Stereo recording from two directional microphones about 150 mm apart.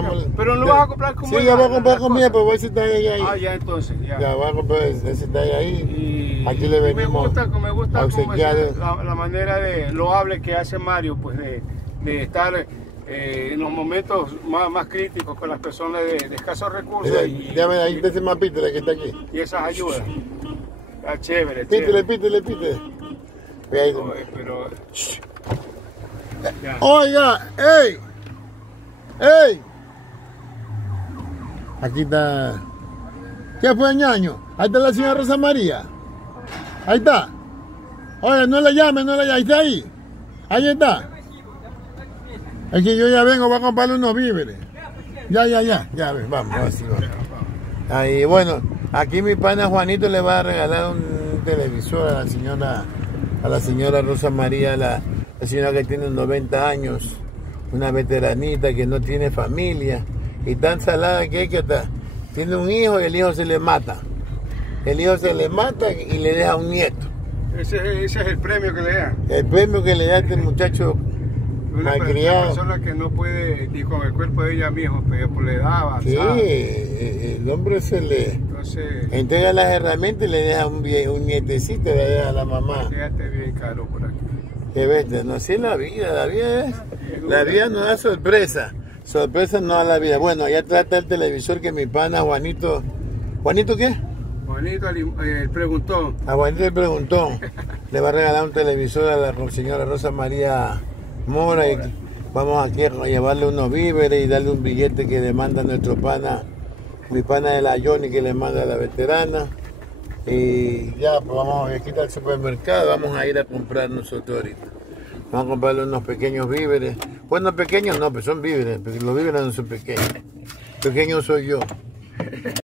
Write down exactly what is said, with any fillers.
Pero no vas a comprar comida. Sí, yo voy a comprar comida, pero voy a sentar ahí. ahí. Ah, ya entonces, ya. Ya voy a comprar, sentar ahí. Y aquí le venimos. Me gusta, me gusta como es, la, la manera de loable que hace Mario, pues de, de estar eh, en los momentos más, más críticos con las personas de, de escasos recursos. Mira, y, déjame ahí de ese mapito que está aquí. Y esas ayudas. Está chévere, chévere. Pítele, pítele, pítele. Oye, pero... Ya. Oiga, ey, ey. Aquí está. ¿Qué fue, ñaño? Ahí está la señora Rosa María. Ahí está. Oiga, no la llame, no la llame. Ahí está ahí. Ahí está. Es que yo ya vengo, voy a comprarle unos víveres. Ya, ya, ya. Ya, vamos, así vamos. Ahí, bueno, aquí mi pana Juanito le va a regalar un televisor a la señora, a la señora Rosa María, la, la señora que tiene noventa años, una veteranita que no tiene familia. Y tan salada que es que está, tiene un hijo y el hijo se le mata. El hijo se le mata y le deja un nieto. Ese, ese es el premio que le da. El premio que le da a este muchacho malcriado. Una persona que no puede, ni con el cuerpo de ella misma, pero le da avanzada. Sí, el hombre se le Entonces, entrega las herramientas y le deja un, un nietecito, le deja a la mamá. Fíjate bien caro por aquí. Qué bestia, no sé la vida, la vida es, la vida nos da sorpresa. Sorpresa no a la vida. Bueno, allá trata el televisor que mi pana Juanito... ¿Juanito qué? Juanito el preguntón. A Juanito el preguntón. Le va a regalar un televisor a la señora Rosa María Mora. Y vamos aquí a llevarle unos víveres y darle un billete que le manda nuestro pana, mi pana de la Johnny, que le manda a la veterana. Y ya, pues vamos a quitar el supermercado. Vamos a ir a comprar nosotros ahorita. Vamos a comprarle unos pequeños víveres. Bueno, pequeños no, pero son víveres, porque los víveres no son pequeños. Pequeño soy yo.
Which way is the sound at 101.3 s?
60° left (ahead or behind).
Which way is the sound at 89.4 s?
65° left (ahead or behind).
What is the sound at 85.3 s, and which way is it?
Speech, 15° left (ahead or behind).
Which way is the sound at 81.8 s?
65° left (ahead or behind).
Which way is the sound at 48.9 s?
5° left (ahead or behind).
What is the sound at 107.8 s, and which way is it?
A man's voice, 55° left (ahead or behind).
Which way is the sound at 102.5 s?
45° left (ahead or behind).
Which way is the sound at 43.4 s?
20° left (ahead or behind).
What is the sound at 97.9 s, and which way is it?
Speech, 50° left (ahead or behind).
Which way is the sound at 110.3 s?
25° left (ahead or behind).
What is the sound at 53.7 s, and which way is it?
Speech, 25° left (ahead or behind).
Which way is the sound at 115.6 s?
10° left (ahead or behind).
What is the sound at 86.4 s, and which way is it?
Speech, 20° right (ahead or behind).